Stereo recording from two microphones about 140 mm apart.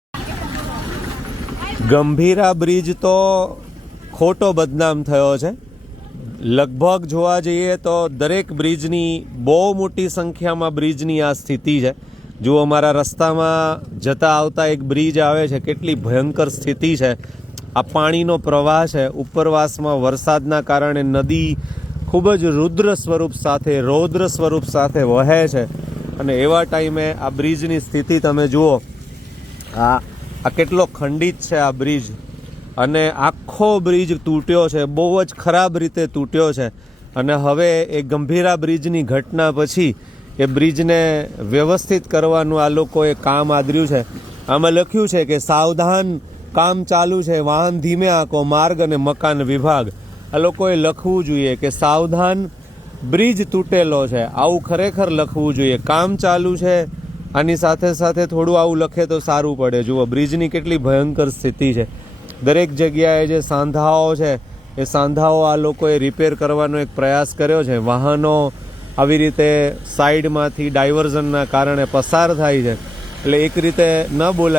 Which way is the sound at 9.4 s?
Centre (ahead or behind).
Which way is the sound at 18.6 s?
Centre (ahead or behind).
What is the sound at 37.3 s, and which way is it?
A man's voice, 5° right (ahead or behind).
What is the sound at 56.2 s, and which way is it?
Speech, centre (ahead or behind).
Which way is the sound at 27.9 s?
20° left (ahead or behind).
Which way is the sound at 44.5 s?
5° right (ahead or behind).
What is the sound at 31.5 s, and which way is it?
Speech, 15° left (ahead or behind).